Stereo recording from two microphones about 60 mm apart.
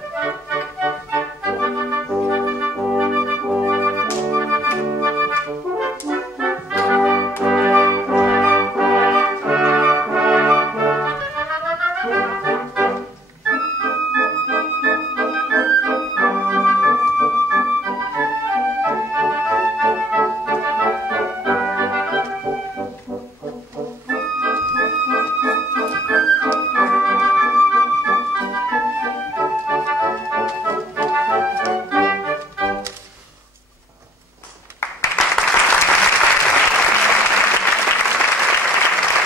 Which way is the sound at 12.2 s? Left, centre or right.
Right.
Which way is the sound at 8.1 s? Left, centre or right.
Centre.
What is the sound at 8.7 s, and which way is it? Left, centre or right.
Music, centre.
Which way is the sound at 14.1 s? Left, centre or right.
Right.